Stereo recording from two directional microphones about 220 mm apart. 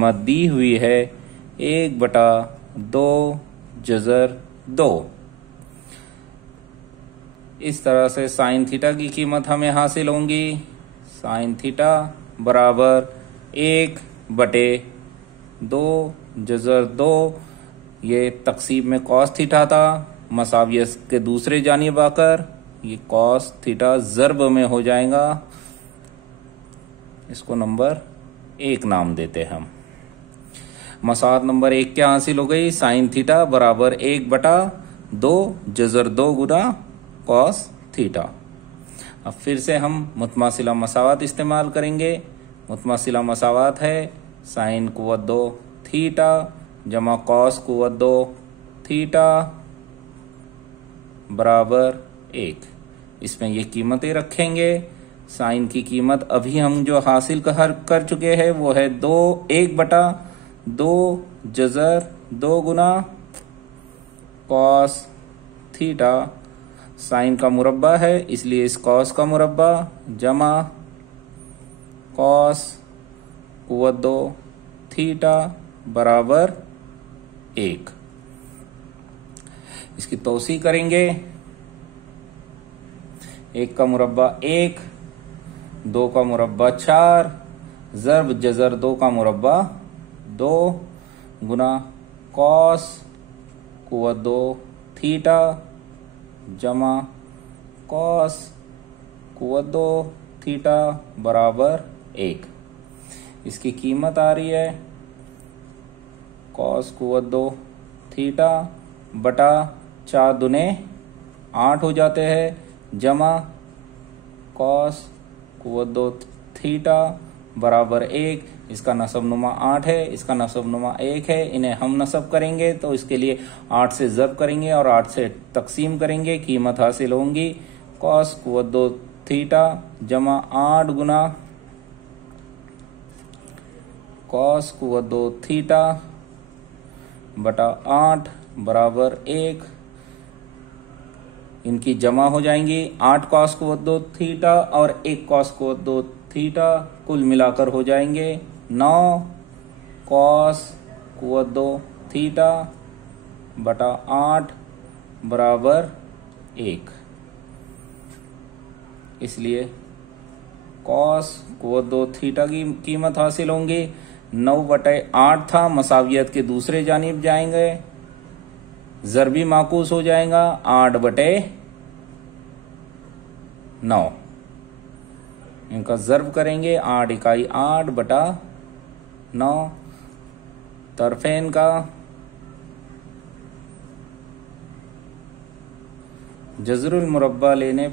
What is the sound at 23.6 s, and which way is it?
Speech, 50° right (ahead or behind).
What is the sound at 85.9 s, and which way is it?
A man's voice, 50° right (ahead or behind).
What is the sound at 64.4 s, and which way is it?
Speech, 50° right (ahead or behind).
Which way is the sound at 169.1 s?
50° right (ahead or behind).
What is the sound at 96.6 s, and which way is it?
Speech, 50° right (ahead or behind).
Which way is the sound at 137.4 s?
50° right (ahead or behind).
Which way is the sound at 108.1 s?
50° right (ahead or behind).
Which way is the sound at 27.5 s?
50° right (ahead or behind).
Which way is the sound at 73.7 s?
50° right (ahead or behind).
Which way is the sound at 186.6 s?
50° right (ahead or behind).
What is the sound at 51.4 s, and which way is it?
Speech, 50° right (ahead or behind).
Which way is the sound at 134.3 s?
50° right (ahead or behind).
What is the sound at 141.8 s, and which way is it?
A man's voice, 50° right (ahead or behind).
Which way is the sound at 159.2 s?
50° right (ahead or behind).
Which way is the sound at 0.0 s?
50° right (ahead or behind).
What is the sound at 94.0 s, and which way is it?
Speech, 50° right (ahead or behind).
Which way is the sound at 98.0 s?
50° right (ahead or behind).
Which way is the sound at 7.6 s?
50° right (ahead or behind).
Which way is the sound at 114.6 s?
50° right (ahead or behind).